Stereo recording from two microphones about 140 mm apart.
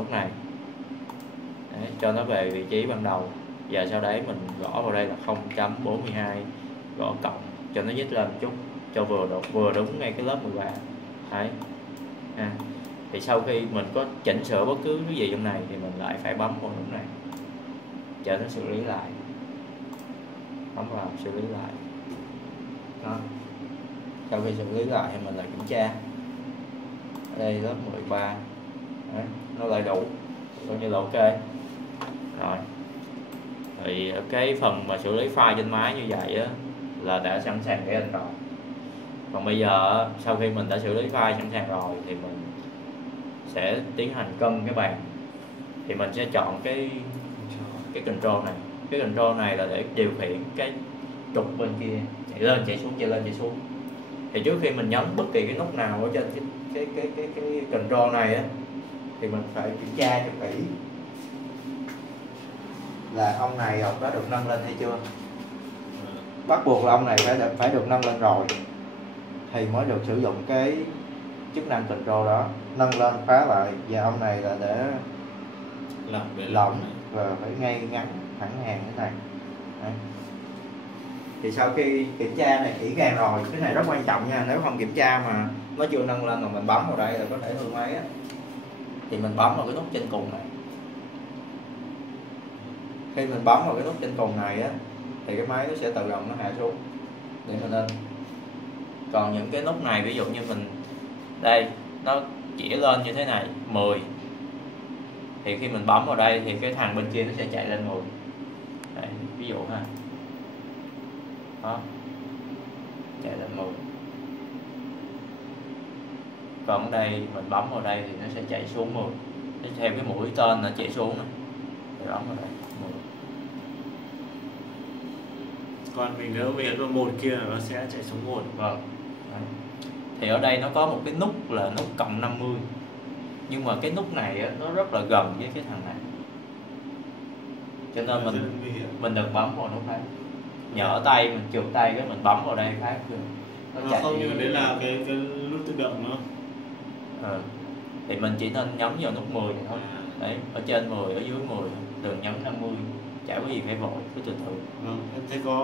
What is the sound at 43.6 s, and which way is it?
A man's voice, 50° left (ahead or behind).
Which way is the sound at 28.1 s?
45° left (ahead or behind).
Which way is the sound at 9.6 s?
60° left (ahead or behind).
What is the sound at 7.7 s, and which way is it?
Speech, 55° left (ahead or behind).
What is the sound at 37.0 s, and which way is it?
Speech, 50° left (ahead or behind).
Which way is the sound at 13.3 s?
60° left (ahead or behind).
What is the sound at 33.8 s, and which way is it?
A man's voice, 50° left (ahead or behind).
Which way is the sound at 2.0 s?
55° left (ahead or behind).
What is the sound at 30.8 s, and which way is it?
A man's voice, 45° left (ahead or behind).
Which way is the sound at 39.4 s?
55° left (ahead or behind).